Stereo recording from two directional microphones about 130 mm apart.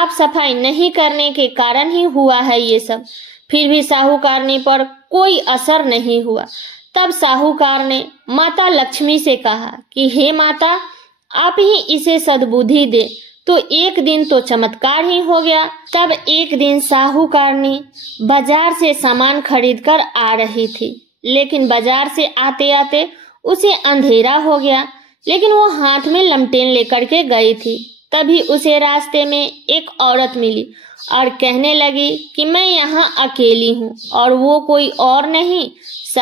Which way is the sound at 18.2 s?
45° right (ahead or behind).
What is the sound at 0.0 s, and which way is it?
Child singing, 45° right (ahead or behind).